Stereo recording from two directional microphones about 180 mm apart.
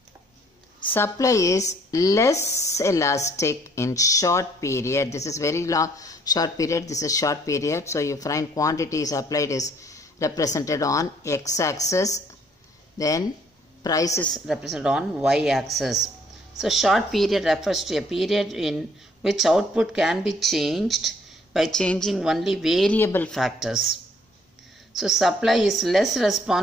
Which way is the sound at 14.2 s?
Centre (ahead or behind).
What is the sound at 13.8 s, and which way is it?
A woman's voice, 20° left (ahead or behind).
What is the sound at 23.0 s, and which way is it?
Speech, 10° left (ahead or behind).